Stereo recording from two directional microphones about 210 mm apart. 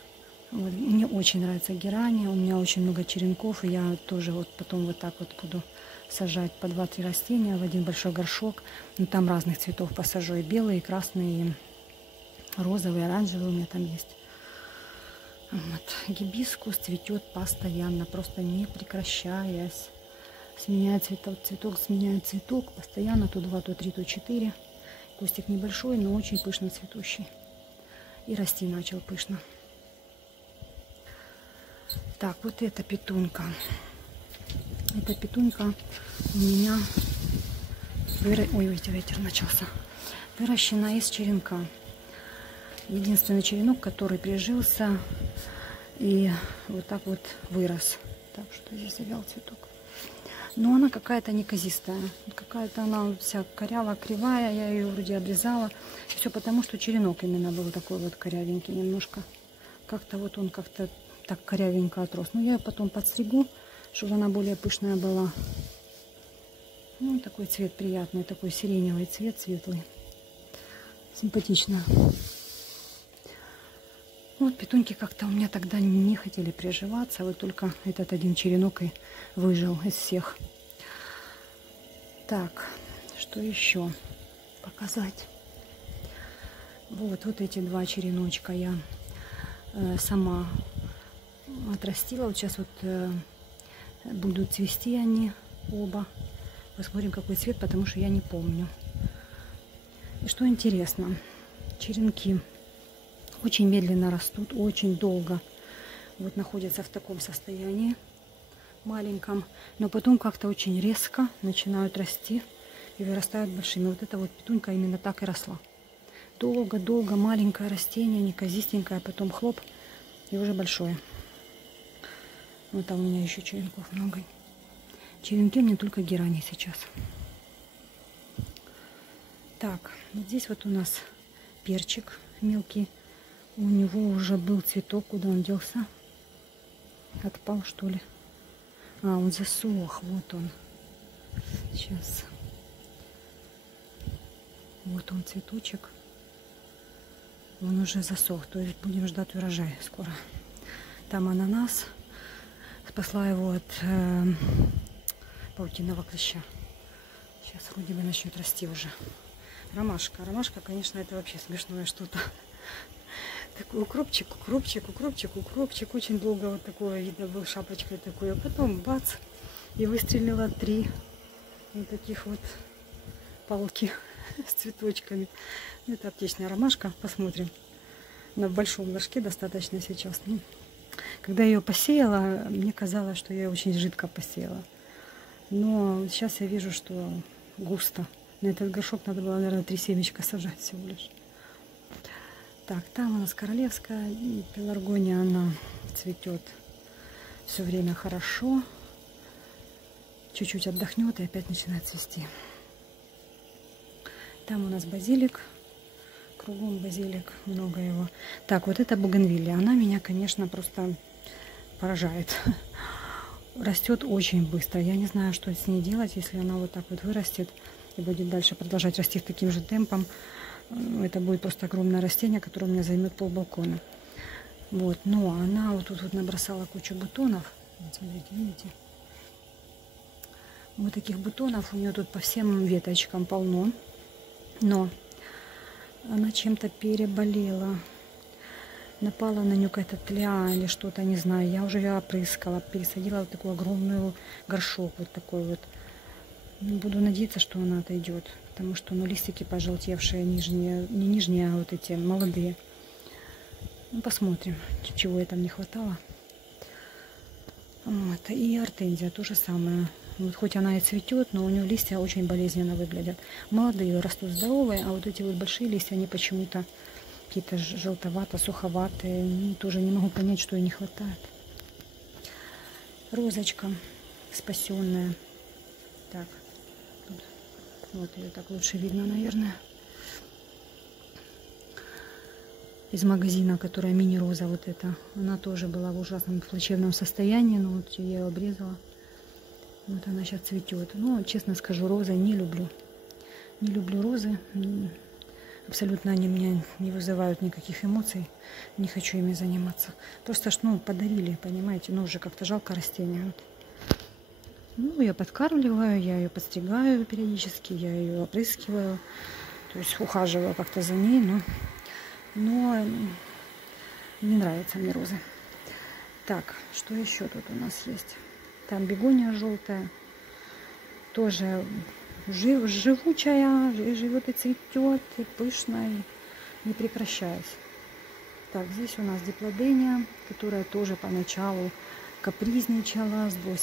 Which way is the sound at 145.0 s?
Centre (ahead or behind).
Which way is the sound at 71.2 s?
20° left (ahead or behind).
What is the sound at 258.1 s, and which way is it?
Speech, 5° right (ahead or behind).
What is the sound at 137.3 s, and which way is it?
Speech, 10° left (ahead or behind).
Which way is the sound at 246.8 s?
Centre (ahead or behind).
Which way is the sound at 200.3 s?
5° left (ahead or behind).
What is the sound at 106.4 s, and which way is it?
Speech, centre (ahead or behind).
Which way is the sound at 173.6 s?
5° left (ahead or behind).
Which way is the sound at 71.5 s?
20° left (ahead or behind).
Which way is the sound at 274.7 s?
5° right (ahead or behind).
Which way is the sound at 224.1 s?
Centre (ahead or behind).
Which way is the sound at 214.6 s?
Centre (ahead or behind).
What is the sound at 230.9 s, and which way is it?
Speech, centre (ahead or behind).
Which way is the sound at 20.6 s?
5° left (ahead or behind).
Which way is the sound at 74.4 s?
Centre (ahead or behind).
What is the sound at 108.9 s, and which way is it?
Speech, centre (ahead or behind).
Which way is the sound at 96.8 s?
Centre (ahead or behind).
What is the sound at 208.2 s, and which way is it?
Speech, 5° left (ahead or behind).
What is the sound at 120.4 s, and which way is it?
Speech, 5° left (ahead or behind).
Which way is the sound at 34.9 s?
5° left (ahead or behind).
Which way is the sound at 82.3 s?
15° left (ahead or behind).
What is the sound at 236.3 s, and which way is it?
Speech, centre (ahead or behind).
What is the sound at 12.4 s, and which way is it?
Speech, 5° left (ahead or behind).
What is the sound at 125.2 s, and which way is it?
Speech, centre (ahead or behind).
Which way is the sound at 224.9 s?
Centre (ahead or behind).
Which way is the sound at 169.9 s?
5° left (ahead or behind).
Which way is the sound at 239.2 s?
5° left (ahead or behind).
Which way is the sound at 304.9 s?
Centre (ahead or behind).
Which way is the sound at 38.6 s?
Centre (ahead or behind).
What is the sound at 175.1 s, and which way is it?
Speech, 5° left (ahead or behind).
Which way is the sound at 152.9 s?
Centre (ahead or behind).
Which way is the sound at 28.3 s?
Centre (ahead or behind).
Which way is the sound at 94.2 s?
5° left (ahead or behind).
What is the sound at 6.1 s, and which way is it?
Speech, 10° left (ahead or behind).